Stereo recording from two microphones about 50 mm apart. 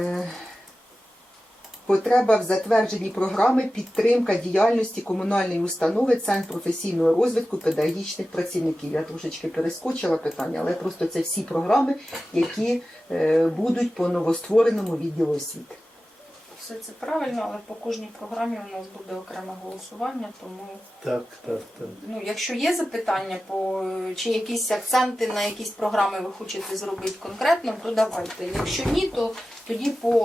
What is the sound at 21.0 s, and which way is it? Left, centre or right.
Speech, centre.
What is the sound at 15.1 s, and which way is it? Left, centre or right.
Speech, centre.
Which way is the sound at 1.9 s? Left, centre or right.
Centre.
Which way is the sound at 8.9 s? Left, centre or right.
Centre.